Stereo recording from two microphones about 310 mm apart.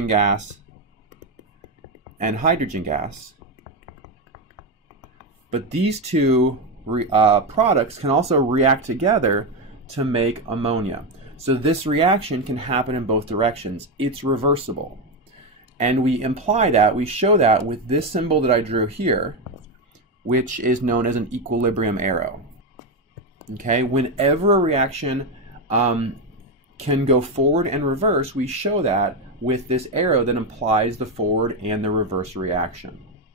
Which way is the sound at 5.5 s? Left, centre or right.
Right.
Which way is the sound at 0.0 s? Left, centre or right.
Right.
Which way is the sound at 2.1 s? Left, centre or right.
Right.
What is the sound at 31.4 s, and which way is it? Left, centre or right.
Speech, centre.